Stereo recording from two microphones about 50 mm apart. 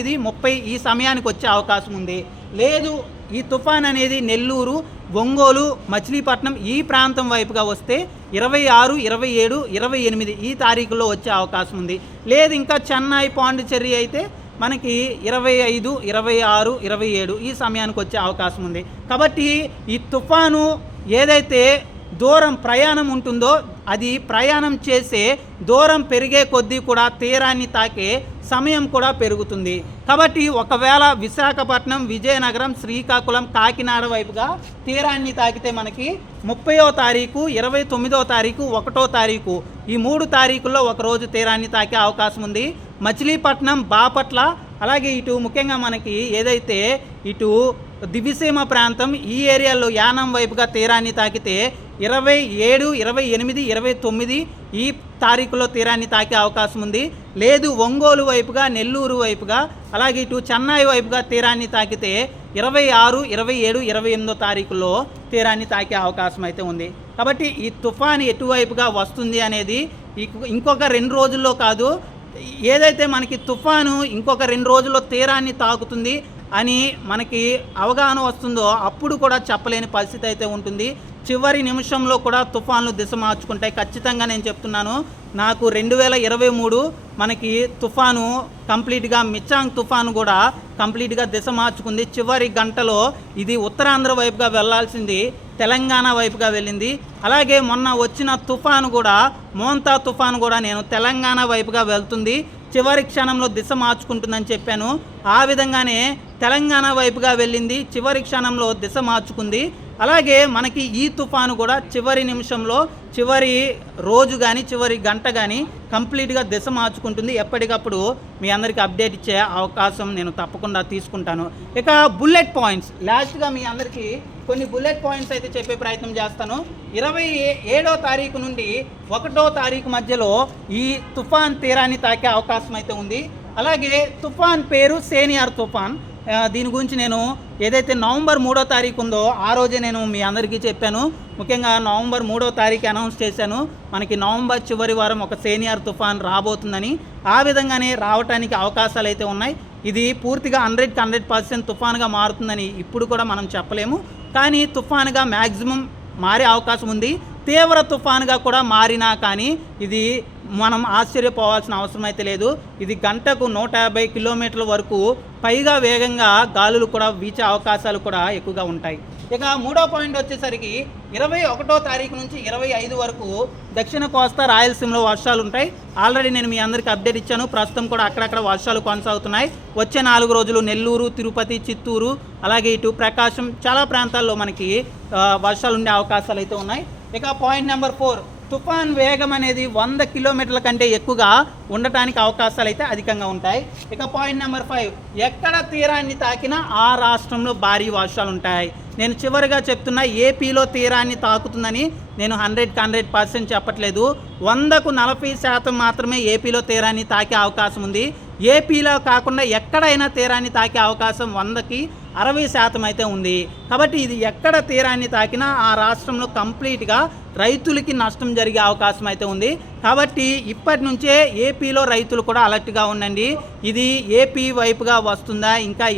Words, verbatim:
ఇది ముప్పై ఈ సమయానికి వచ్చే అవకాశం ఉంది. లేదు ఈ తుఫాన్ అనేది నెల్లూరు, ఒంగోలు, మచిలీపట్నం ఈ ప్రాంతం వైపుగా వస్తే ఇరవై ఆరు, ఇరవై ఏడు, ఇరవై ఎనిమిది ఈ తారీఖుల్లో వచ్చే అవకాశం ఉంది. లేదు ఇంకా చెన్నై, పాండిచ్చేరి అయితే మనకి ఇరవై ఐదు, ఇరవై ఆరు, ఇరవై ఏడు ఈ సమయానికి వచ్చే అవకాశం ఉంది. కాబట్టి ఈ తుఫాను ఏదైతే దూరం ప్రయాణం ఉంటుందో అది ప్రయాణం చేసే దూరం పెరిగే కొద్దీ కూడా తీరాన్ని తాకే సమయం కూడా పెరుగుతుంది. కాబట్టి ఒకవేళ విశాఖపట్నం, విజయనగరం, శ్రీకాకుళం, కాకినాడ వైపుగా తీరాన్ని తాకితే మనకి ముప్పయో తారీఖు, ఇరవై తొమ్మిదో తారీఖు, ఒకటో తారీఖు ఈ మూడు తారీఖుల్లో ఒకరోజు తీరాన్ని తాకే అవకాశం ఉంది. మచిలీపట్నం, బాపట్ల, అలాగే ఇటు ముఖ్యంగా మనకి ఏదైతే ఇటు దివిసీమ ప్రాంతం ఈ ఏరియాలో యానం వైపుగా తీరాన్ని తాకితే ఇరవై ఏడు, ఇరవై ఎనిమిది, ఇరవై తొమ్మిది ఈ తారీఖులో తీరాన్ని తాకే అవకాశం ఉంది. లేదు ఒంగోలు వైపుగా, నెల్లూరు వైపుగా, అలాగే ఇటు చెన్నై వైపుగా తీరాన్ని తాకితే ఇరవై ఆరు, ఇరవై ఏడు, ఇరవై ఎనిమిదో తారీఖుల్లో తీరాన్ని తాకే అవకాశం అయితే ఉంది. కాబట్టి ఈ తుఫాన్ ఎటువైపుగా వస్తుంది అనేది ఇంకొక రెండు రోజుల్లో కాదు, ఏదైతే మనకి తుఫాను ఇంకొక రెండు రోజుల్లో తీరాన్ని తాకుతుంది అని మనకి అవగాహన వస్తుందో అప్పుడు కూడా చెప్పలేని పరిస్థితి అయితే ఉంటుంది. చివరి నిమిషంలో కూడా తుఫాన్లు దిశ మార్చుకుంటాయి. ఖచ్చితంగా నేను చెప్తున్నాను. నాకు రెండు వేల ఇరవై మూడు మనకి తుఫాను కంప్లీట్గా మిచాంగ్ తుఫాను కూడా కంప్లీట్గా దిశ మార్చుకుంది. చివరి గంటలో ఇది ఉత్తరాంధ్ర వైపుగా వెళ్లాల్సింది తెలంగాణ వైపుగా వెళ్ళింది. అలాగే మొన్న వచ్చిన తుఫాను కూడా మోంతా తుఫాను కూడా నేను తెలంగాణ వైపుగా వెళ్తుంది, చివరి క్షణంలో దిశ మార్చుకుంటుందని చెప్పాను. ఆ విధంగానే తెలంగాణ వైపుగా వెళ్ళింది, చివరి క్షణంలో దిశ మార్చుకుంది. అలాగే మనకి ఈ తుఫాను కూడా చివరి నిమిషంలో, చివరి రోజు కానీ చివరి గంట కానీ కంప్లీట్గా దిశ మార్చుకుంటుంది. ఎప్పటికప్పుడు మీ అందరికీ అప్డేట్ ఇచ్చే అవకాశం నేను తప్పకుండా తీసుకుంటాను. ఇక బుల్లెట్ పాయింట్స్ లాస్ట్గా మీ అందరికీ కొన్ని బుల్లెట్ పాయింట్స్ అయితే చెప్పే ప్రయత్నం చేస్తాను. ఇరవై ఏడో తారీఖు నుండి ఒకటో తారీఖు మధ్యలో ఈ తుఫాన్ తీరాన్ని తాకే అవకాశం అయితే ఉంది. అలాగే తుఫాన్ పేరు సేనియార్ తుఫాన్. దీని గురించి నేను ఏదైతే నవంబర్ మూడో తారీఖు ఉందో ఆ రోజే నేను మీ అందరికీ చెప్పాను. ముఖ్యంగా నవంబర్ మూడో తారీఖు అనౌన్స్ చేశాను మనకి నవంబర్ చివరి వారం ఒక సేనియార్ తుఫాన్ రాబోతుందని. ఆ విధంగానే రావడానికి అవకాశాలు అయితే ఉన్నాయి. ఇది పూర్తిగా హండ్రెడ్కి హండ్రెడ్ పర్సెంట్ తుఫాన్గా మారుతుందని ఇప్పుడు కూడా మనం చెప్పలేము, కానీ తుఫాన్గా మ్యాక్సిమం మారే అవకాశం ఉంది. తీవ్ర తుఫాన్గా కూడా మారినా కానీ ఇది మనం ఆశ్చర్యపోవాల్సిన అవసరం అయితే లేదు. ఇది గంటకు నూట యాభై కిలోమీటర్ల వరకు పైగా వేగంగా గాలులు కూడా వీచే అవకాశాలు కూడా ఎక్కువగా ఉంటాయి. ఇక మూడో పాయింట్ వచ్చేసరికి ఇరవై ఒకటో తారీఖు నుంచి ఇరవై ఐదు వరకు దక్షిణ కోస్తా రాయలసీమలో వర్షాలు ఉంటాయి. ఆల్రెడీ నేను మీ అందరికీ అప్డేట్ ఇచ్చాను. ప్రస్తుతం కూడా అక్కడక్కడ వర్షాలు కొనసాగుతున్నాయి. వచ్చే నాలుగు రోజులు నెల్లూరు, తిరుపతి, చిత్తూరు, అలాగే ఇటు ప్రకాశం చాలా ప్రాంతాల్లో మనకి వర్షాలు ఉండే అవకాశాలు అయితే ఉన్నాయి. ఇక పాయింట్ నెంబర్ ఫోర్, తుఫాన్ వేగం అనేది వంద కిలోమీటర్ల కంటే ఎక్కువగా ఉండటానికి అవకాశాలు అయితే అధికంగా ఉంటాయి. ఇక పాయింట్ నెంబర్ ఫైవ్, ఎక్కడ తీరాన్ని తాకినా ఆ రాష్ట్రంలో భారీ వర్షాలు ఉంటాయి. నేను చివరిగా చెప్తున్నా, ఏపీలో తీరాన్ని తాకుతుందని నేను హండ్రెడ్కి హండ్రెడ్ పర్సెంట్ చెప్పట్లేదు. వందకు నలభై శాతం మాత్రమే ఏపీలో తీరాన్ని తాకే అవకాశం ఉంది. ఏపీలో కాకుండా ఎక్కడైనా తీరాన్ని తాకే అవకాశం వందకి అరవై శాతం అయితే ఉంది. కాబట్టి ఇది ఎక్కడ తీరాన్ని తాకినా ఆ రాష్ట్రంలో కంప్లీట్గా రైతులకి నష్టం జరిగే అవకాశం అయితే ఉంది. కాబట్టి ఇప్పటి నుంచే ఏపీలో రైతులు కూడా అలర్ట్గా ఉండండి. ఇది ఏపీ వైపుగా వస్తుందా, ఇంకా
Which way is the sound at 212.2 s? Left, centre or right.
Left.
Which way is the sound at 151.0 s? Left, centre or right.
Left.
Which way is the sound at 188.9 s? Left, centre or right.
Left.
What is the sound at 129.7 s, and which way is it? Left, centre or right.
A man's voice, left.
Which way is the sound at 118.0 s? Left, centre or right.
Left.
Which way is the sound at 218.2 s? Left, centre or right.
Left.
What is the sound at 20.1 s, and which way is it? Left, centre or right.
Speech, left.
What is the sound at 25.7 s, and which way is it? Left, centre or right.
A man's voice, left.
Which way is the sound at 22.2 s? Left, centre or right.
Left.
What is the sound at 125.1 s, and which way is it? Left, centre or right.
A woman's voice, centre.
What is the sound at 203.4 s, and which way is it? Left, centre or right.
A man's voice, left.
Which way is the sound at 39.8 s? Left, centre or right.
Left.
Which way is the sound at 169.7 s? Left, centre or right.
Centre.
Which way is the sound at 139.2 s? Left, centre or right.
Centre.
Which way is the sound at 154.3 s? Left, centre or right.
Left.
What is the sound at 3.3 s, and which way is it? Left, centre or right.
Speech, left.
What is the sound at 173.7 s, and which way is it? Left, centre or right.
Speech, left.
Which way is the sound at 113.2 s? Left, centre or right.
Left.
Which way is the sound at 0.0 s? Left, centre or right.
Left.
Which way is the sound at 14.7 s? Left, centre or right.
Left.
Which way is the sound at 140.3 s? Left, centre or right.
Left.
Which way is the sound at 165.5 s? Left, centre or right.
Left.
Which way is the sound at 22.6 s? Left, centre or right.
Left.